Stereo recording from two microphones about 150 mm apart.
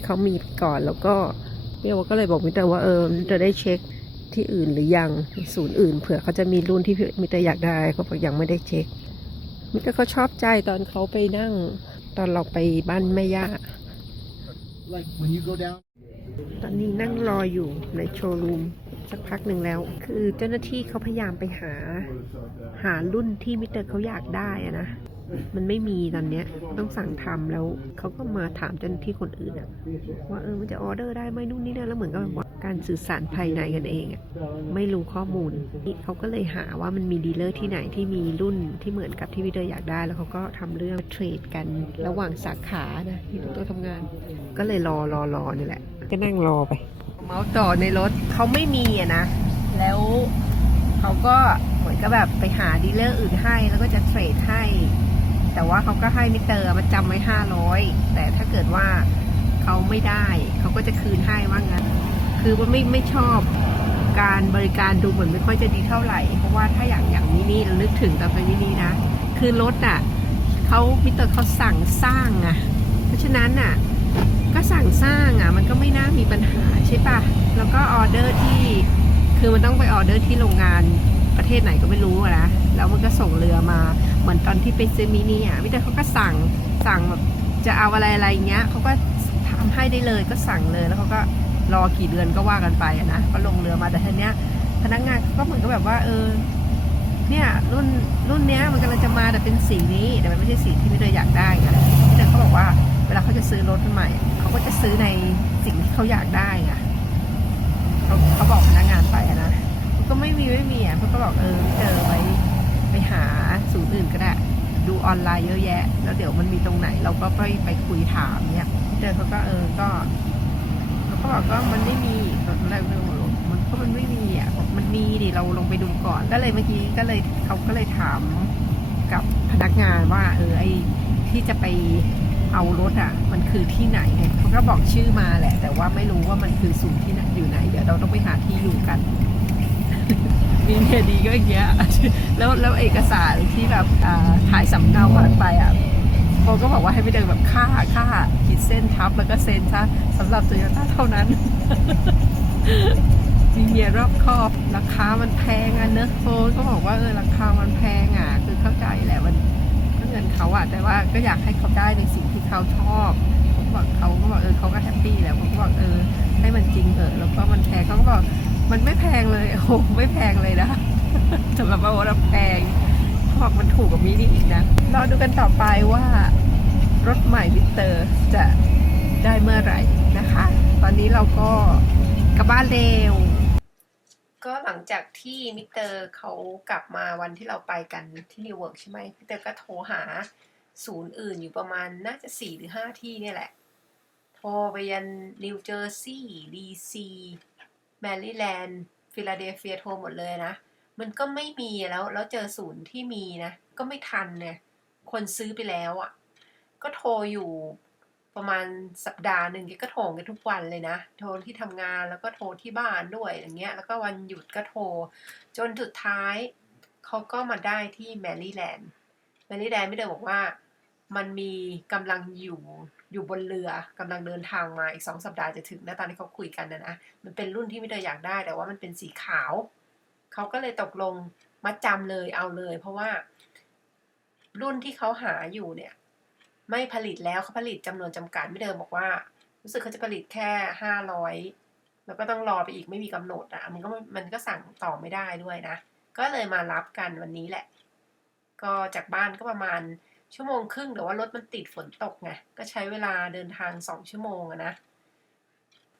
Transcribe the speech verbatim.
เขามีก่อนแล้วก็เพี่โอก็เลยบอกมิเตอร์ว่าเออจะได้เช็คที่อื่นหรือยังศูนย์อื่นเผื่อเขาจะมีรุ่นที่มิเตอร์อยากได้เขาบอกยังไม่ได้เช็คมิเตอร์เขาชอบใจตอนเขาไปนั่งตอนเราไปบ้านแม่ย่าตอนนี้นั่งรออยู่ในโชว์รูมสักพักหนึ่งแล้วคือเจ้าหน้าที่เขาพยายามไปหาหารุ่นที่มิเตอร์เขาอยากได้อะนะมันไม่มีตอนเนี้ยต้องสั่งทำแล้วเขาก็มาถามเจ้าหน้าที่คนอื่นอะว่าเออมันจะออเดอร์ได้ไหมนู่นนี่นั่นแล้วเหมือนกับว่าการสื่อสารภายในกันเองอะไม่รู้ข้อมูลเขาก็เลยหาว่ามันมีดีลเลอร์ที่ไหนที่มีรุ่นที่เหมือนกับที่มิเตอร์อยากได้แล้วเขาก็ทำเรื่องเทรดกันระหว่างสาขานะที่ตัวทำงานก็เลยรอรอรอนี่แหละก็นั่งรอไปเมาส์ต่อในรถเขาไม่มีอะนะแล้วเขาก็เหมือนกับแบบไปหาดีลเลอร์อื่นให้แล้วก็จะเทรดให้แต่ว่าเขาก็ให้มิเตอร์มาจำไว้ห้าร้อยแต่ถ้าเกิดว่าเขาไม่ได้เขาก็จะคืนให้ว่างั้นคือว่าไม่ไม่ชอบการบริการดูเหมือนไม่ค่อยจะดีเท่าไหร่เพราะว่าถ้าอย่างอย่างมินิเรานึกถึงตอนเป็นมินินะคือรถอ่ะเขามิเตอร์เขาสั่งสร้างอ่ะเพราะฉะนั้นอ่ะก็สั่งสร้างอ่ะมันก็ไม่น่ามีปัญหาใช่ปะแล้วก็ออเดอร์ที่คือมันต้องไปออเดอร์ที่โรงงานประเทศไหนก็ไม่รู้นะแล้วมันก็ส่งเรือมาเหมือนตอนที่ไปซื้อมินิอ่ะมิเตอร์เขาก็สั่งสั่งแบบจะเอาอะไรอะไรเงี้ยเขาก็ทำให้ได้เลยก็สั่งเลยแล้วเขาก็รอกี่เดือนก็ว่ากันไปอ่ะนะก็ลงเรือมาแต่ทีเนี้ยพนักงานก็เหมือนกับแบบว่าเออเนี่ยรุ่นรุ่นเนี้ยมันกำลังจะมาแต่เป็นสีนี้แต่มันไม่ใช่สีที่มิเตอร์อยากได้ไงมิเตอร์เขาบอกว่าเวลาเขาจะซื้อรถใหม่เขาก็จะซื้อในสิ่งที่เขาอยากได้ไงเขาเขาบอกพนักงานไปอ่ะนะก็ไม่มีไม่มีอ่ะเขาก็บอกเออเจอไว้ไปหาศูนย์อื่นก็ได้ดูออนไลน์เยอะแยะแล้วเดี๋ยวมันมีตรงไหนเราก็ไปไปคุยถามเนี่ยเจอเขาก็เออก็เขาก็บอกก็มันไม่มีอะไรมันก็มันไม่มีอ่ะมันมีดิเราลงไปดูก่อนก็เลยเมื่อกี้ก็เลยเขาก็เลยถามกับพนักงานว่าเออไอที่จะไปเอารถอ่ะมันคือที่ไหนเขาก็บอกชื่อมาแหละแต่ว่าไม่รู้ว่ามันคือศูนย์ที่ไหนอยู่ไหนเดี๋ยวเราต้องไปหาที่อยู่กันมีเนียดีก็อย่างเงี้ยแล้วแล้วเอกสารที่แบบถ่ายสำเนาผ่านไปอ่ะเขาก็บอกว่าให้ไปเดินแบบค่าค่าขีดเส้นทับแล้วก็เซ็นซะสำหรับโตโยต้าเท่านั้นมีเนียรอบคอบราคามันแพงอ่ะเนอะโฟนก็บอกว่าเออราคามันแพงอ่ะคือเข้าใจแหละมันก็เงินเขาอ่ะแต่ว่าก็อยากให้เขาได้ในสิ่งที่เขาชอบเขาบอกเขาก็บอกเออเขาก็แฮปปี้แล้วเขาก็บอกเออให้มันจริงเถอะแล้วก็มันแพงเขาก็บอกมันไม่แพงเลยโอ้ไม่แพงเลยนะสำหรับว่าเราแพงเขาบอกมันถูกกว่ามินิอีกนะรอดูกันต่อไปว่ารถใหม่มิเตอร์จะได้เมื่อไหร่นะคะตอนนี้เราก็กลับบ้านเร็วก็หลังจากที่มิเตอร์เขากลับมาวันที่เราไปกันที่นิวเวิร์กใช่ไหมมิเตอร์ก็โทรหาศูนย์อื่นอยู่ประมาณน่าจะสี่หรือห้าที่นี่แหละโทรไปยันนิวเจอร์ซีย์ดีซีแมริแลนด์ฟิลาเดลเฟียโทรหมดเลยนะมันก็ไม่มีแล้วแล้วเจอศูนย์ที่มีนะก็ไม่ทันเนี่ยคนซื้อไปแล้วอ่ะก็โทรอยู่ประมาณสัปดาห์หนึ่งก็โทรกันทุกวันเลยนะโทรที่ทำงานแล้วก็โทรที่บ้านด้วยอย่างเงี้ยแล้วก็วันหยุดก็โทรจนสุดท้ายเขาก็มาได้ที่แมริแลนด์แมริแลนด์ไม่ได้บอกว่ามันมีกำลังอยู่อยู่บนเรือกำลังเดินทางมาอีกสองสัปดาห์จะถึงนะตอนที่เขาคุยกันนะนะมันเป็นรุ่นที่ไม่ได้อยากได้แต่ว่ามันเป็นสีขาวเขาก็เลยตกลงมาจำเลยเอาเลยเพราะว่ารุ่นที่เขาหาอยู่เนี่ยไม่ผลิตแล้วเขาผลิตจำนวนจำกัดไม่เดิมบอกว่ารู้สึกเขาจะผลิตแค่ห้าร้อยแล้วก็ต้องรอไปอีกไม่มีกำหนดอ่ะมันก็มันก็สั่งต่อไม่ได้ด้วยนะก็เลยมารับกันวันนี้แหละก็จากบ้านก็ประมาณชั่วโมงครึ่งแต่ว่ารถมันติดฝนตกไงก็ใช้เวลาเดินทางสองชั่วโมงอะนะ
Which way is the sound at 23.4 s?
10° left (ahead or behind).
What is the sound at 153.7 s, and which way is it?
Speech, 10° left (ahead or behind).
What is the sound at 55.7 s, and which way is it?
Speech, 15° left (ahead or behind).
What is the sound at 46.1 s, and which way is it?
Speech, 50° left (ahead or behind).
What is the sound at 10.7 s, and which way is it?
Speech, 40° left (ahead or behind).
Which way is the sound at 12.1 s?
Centre (ahead or behind).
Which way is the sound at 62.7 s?
5° left (ahead or behind).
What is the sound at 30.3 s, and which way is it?
A woman's voice, 15° left (ahead or behind).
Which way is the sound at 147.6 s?
10° left (ahead or behind).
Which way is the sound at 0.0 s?
20° left (ahead or behind).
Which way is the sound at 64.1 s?
5° left (ahead or behind).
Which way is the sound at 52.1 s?
10° left (ahead or behind).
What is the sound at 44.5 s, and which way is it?
Speech, 15° left (ahead or behind).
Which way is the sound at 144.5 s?
5° left (ahead or behind).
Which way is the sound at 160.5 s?
5° left (ahead or behind).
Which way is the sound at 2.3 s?
15° left (ahead or behind).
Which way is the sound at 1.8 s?
35° left (ahead or behind).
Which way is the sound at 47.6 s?
5° left (ahead or behind).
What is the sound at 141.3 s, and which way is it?
Speech, centre (ahead or behind).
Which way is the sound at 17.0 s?
5° left (ahead or behind).